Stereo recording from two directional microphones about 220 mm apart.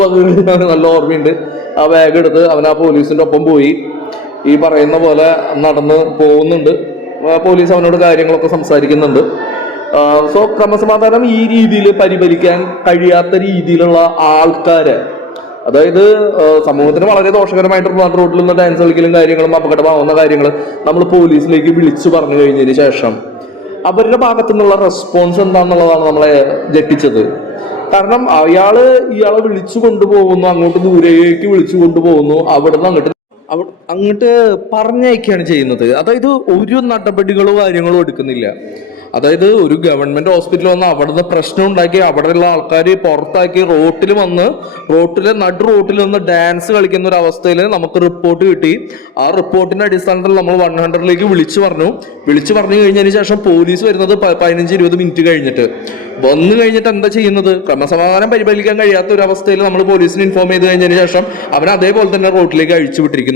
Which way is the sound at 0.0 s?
25° left (ahead or behind).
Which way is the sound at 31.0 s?
35° left (ahead or behind).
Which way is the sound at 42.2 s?
45° left (ahead or behind).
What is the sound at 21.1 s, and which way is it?
A man's voice, 30° left (ahead or behind).